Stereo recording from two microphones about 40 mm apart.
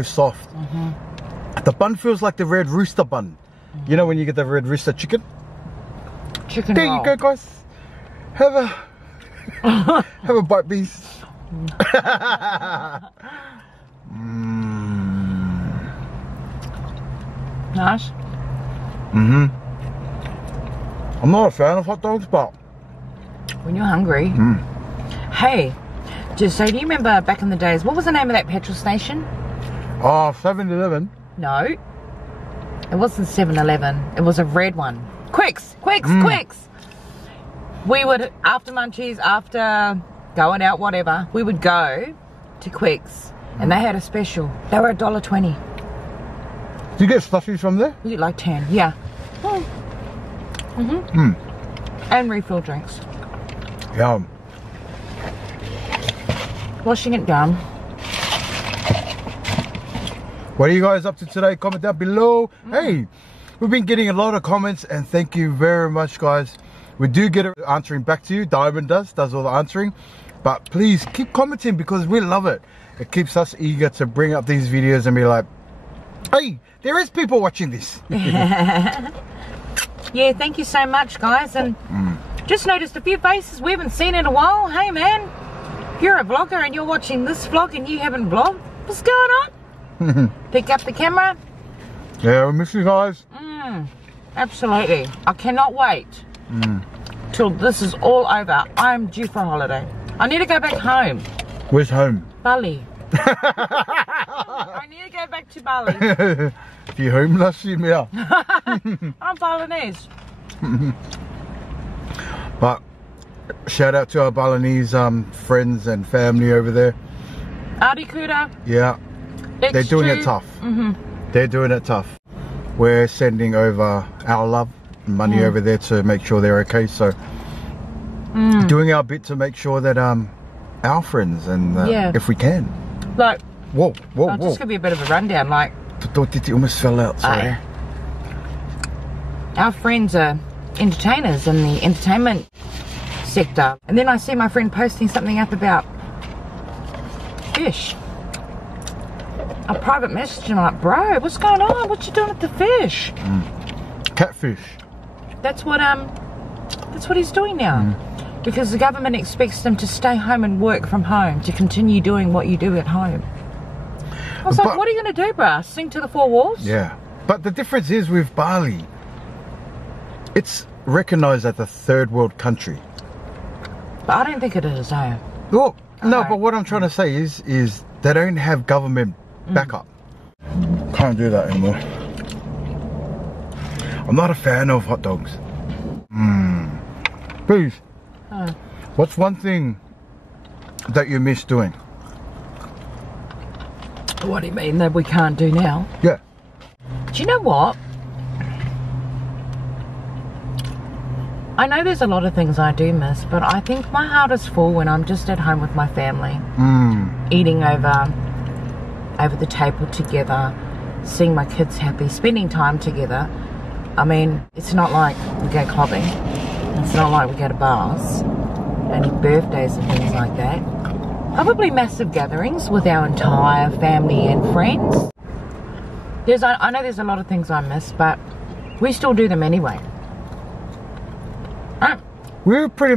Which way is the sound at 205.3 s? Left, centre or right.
Centre.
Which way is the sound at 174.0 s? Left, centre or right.
Centre.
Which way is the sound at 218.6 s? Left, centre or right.
Centre.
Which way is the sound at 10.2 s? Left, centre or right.
Right.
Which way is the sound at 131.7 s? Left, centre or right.
Centre.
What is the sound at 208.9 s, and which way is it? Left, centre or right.
Speech, centre.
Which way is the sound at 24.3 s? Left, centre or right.
Right.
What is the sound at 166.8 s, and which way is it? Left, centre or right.
Speech, right.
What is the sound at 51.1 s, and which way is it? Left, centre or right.
Speech, right.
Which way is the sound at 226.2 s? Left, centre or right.
Centre.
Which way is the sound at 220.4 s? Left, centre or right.
Centre.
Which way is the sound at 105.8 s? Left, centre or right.
Centre.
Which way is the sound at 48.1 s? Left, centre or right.
Centre.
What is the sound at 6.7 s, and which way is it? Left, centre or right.
Speech, right.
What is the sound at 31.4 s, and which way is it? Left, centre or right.
Speech, centre.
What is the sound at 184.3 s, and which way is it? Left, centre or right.
Speech, centre.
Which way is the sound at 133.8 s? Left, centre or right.
Right.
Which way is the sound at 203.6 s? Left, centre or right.
Centre.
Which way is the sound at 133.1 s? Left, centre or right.
Centre.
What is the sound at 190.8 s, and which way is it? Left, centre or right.
Speech, centre.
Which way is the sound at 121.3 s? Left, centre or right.
Centre.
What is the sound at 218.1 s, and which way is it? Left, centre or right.
Speech, centre.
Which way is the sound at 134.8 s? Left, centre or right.
Centre.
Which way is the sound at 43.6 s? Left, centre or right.
Centre.